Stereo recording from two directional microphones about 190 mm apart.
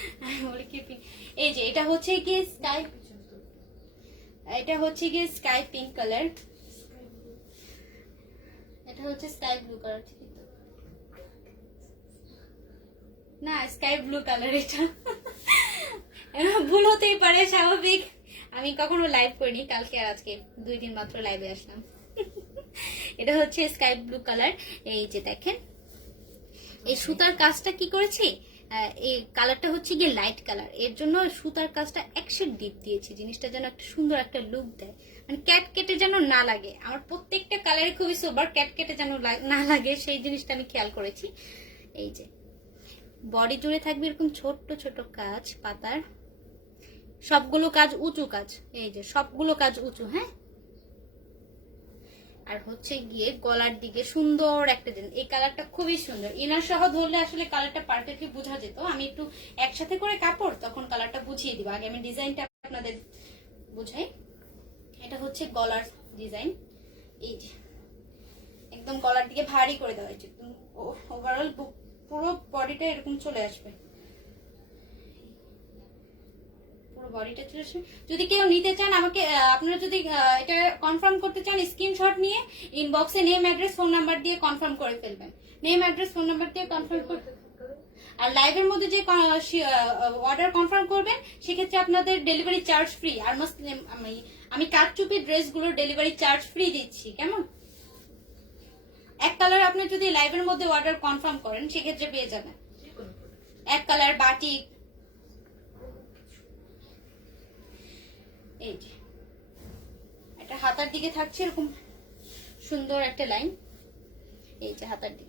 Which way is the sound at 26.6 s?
45° right (ahead or behind).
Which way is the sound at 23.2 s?
40° right (ahead or behind).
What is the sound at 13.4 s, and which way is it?
A woman's voice, 35° right (ahead or behind).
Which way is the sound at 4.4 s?
30° right (ahead or behind).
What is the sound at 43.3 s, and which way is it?
A woman's voice, 45° right (ahead or behind).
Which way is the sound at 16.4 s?
45° right (ahead or behind).